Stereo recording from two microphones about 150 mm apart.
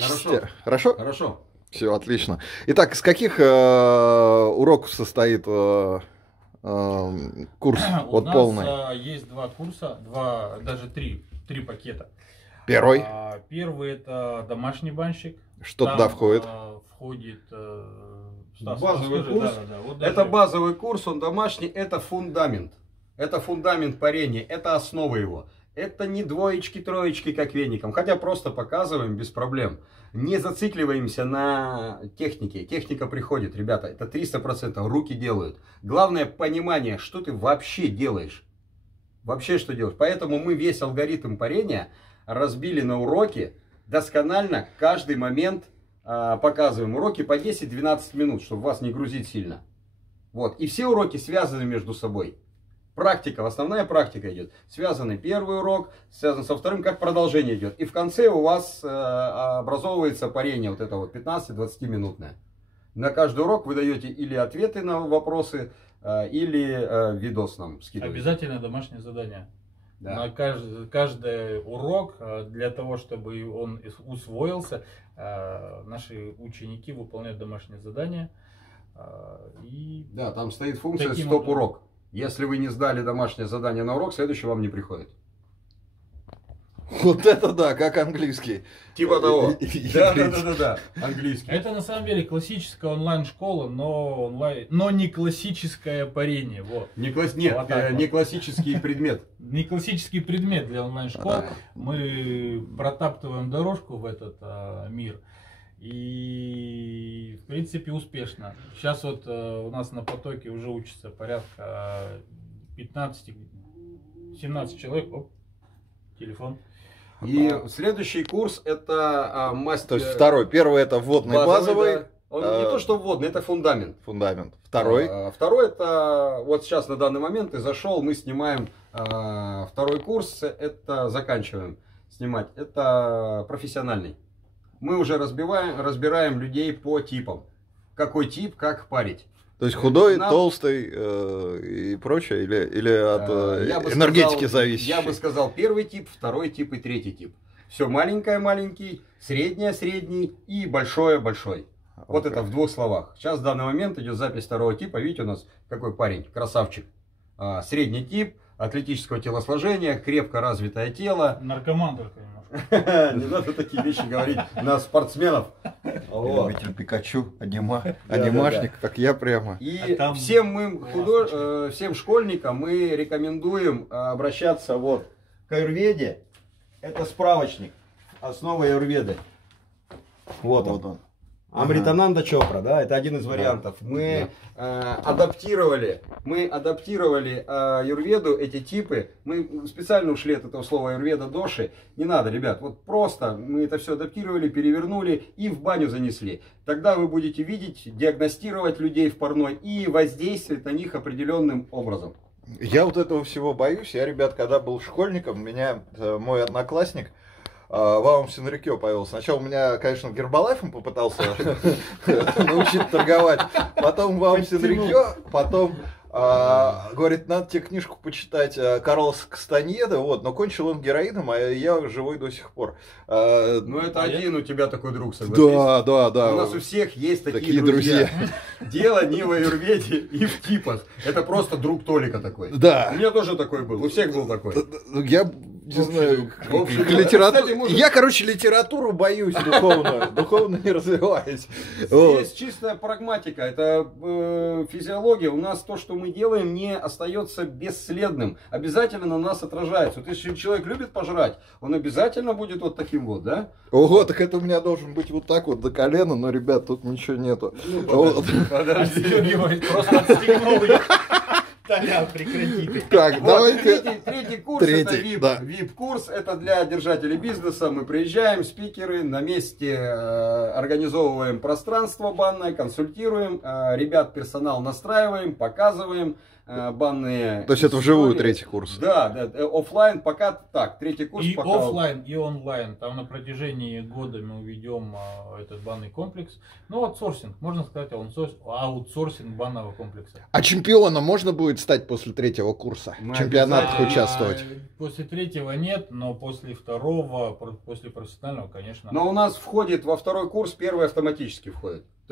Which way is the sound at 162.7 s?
20° left (ahead or behind).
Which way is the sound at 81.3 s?
10° left (ahead or behind).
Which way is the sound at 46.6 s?
Centre (ahead or behind).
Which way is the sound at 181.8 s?
65° left (ahead or behind).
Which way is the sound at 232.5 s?
5° right (ahead or behind).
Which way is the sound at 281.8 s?
25° right (ahead or behind).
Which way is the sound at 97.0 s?
90° left.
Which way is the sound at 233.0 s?
5° left (ahead or behind).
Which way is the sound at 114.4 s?
10° right (ahead or behind).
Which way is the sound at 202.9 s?
10° right (ahead or behind).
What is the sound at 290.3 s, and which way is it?
Speech, 30° right (ahead or behind).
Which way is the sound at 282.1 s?
15° right (ahead or behind).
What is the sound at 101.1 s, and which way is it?
Speech, 5° right (ahead or behind).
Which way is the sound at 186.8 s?
25° left (ahead or behind).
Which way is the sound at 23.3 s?
10° left (ahead or behind).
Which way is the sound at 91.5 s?
40° right (ahead or behind).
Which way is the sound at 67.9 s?
90° right.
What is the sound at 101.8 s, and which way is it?
Speech, 30° right (ahead or behind).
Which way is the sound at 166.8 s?
15° left (ahead or behind).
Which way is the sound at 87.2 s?
10° right (ahead or behind).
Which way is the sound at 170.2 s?
Centre (ahead or behind).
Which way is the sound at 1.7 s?
Centre (ahead or behind).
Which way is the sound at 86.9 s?
30° right (ahead or behind).